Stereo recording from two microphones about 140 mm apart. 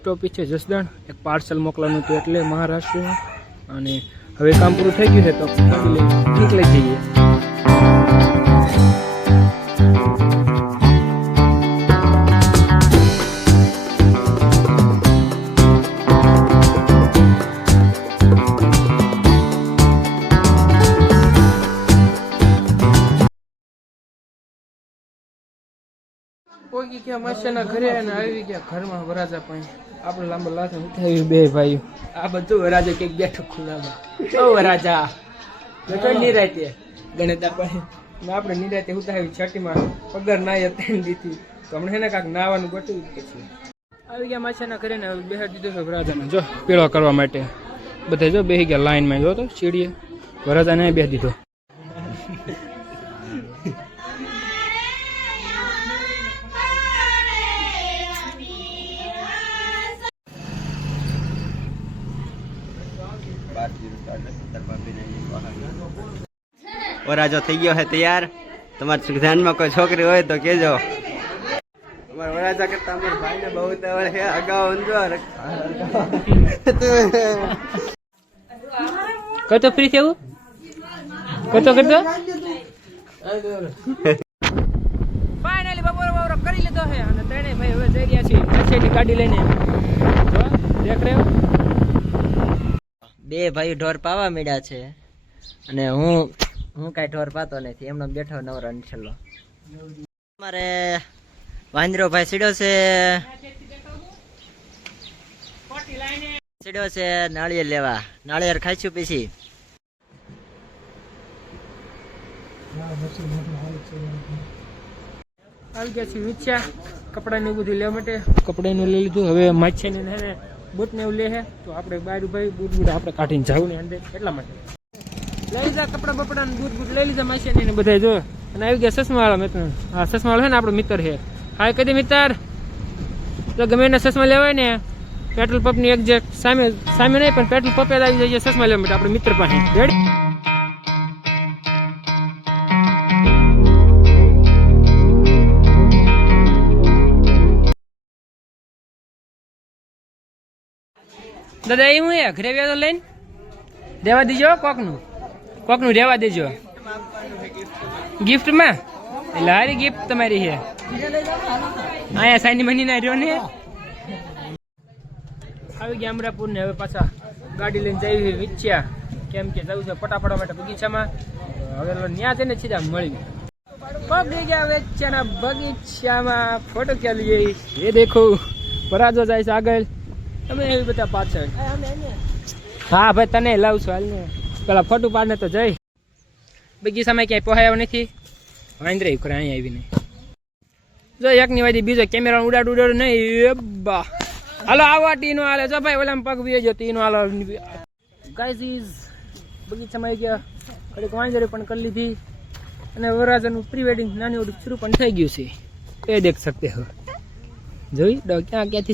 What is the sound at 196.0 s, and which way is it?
Speech, 20° left (ahead or behind).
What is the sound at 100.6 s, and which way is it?
Speech, 5° left (ahead or behind).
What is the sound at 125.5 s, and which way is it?
Speech, 25° left (ahead or behind).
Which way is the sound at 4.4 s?
Centre (ahead or behind).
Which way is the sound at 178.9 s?
20° right (ahead or behind).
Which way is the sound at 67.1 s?
20° left (ahead or behind).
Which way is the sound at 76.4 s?
10° right (ahead or behind).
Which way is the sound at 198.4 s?
20° left (ahead or behind).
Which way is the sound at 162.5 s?
Centre (ahead or behind).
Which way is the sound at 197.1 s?
20° left (ahead or behind).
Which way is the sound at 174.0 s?
20° left (ahead or behind).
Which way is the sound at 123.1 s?
5° right (ahead or behind).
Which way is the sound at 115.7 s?
15° left (ahead or behind).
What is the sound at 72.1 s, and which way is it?
A man's voice, 10° left (ahead or behind).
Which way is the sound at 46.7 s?
5° right (ahead or behind).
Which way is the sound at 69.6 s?
10° left (ahead or behind).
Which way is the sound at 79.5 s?
5° right (ahead or behind).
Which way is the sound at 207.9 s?
15° right (ahead or behind).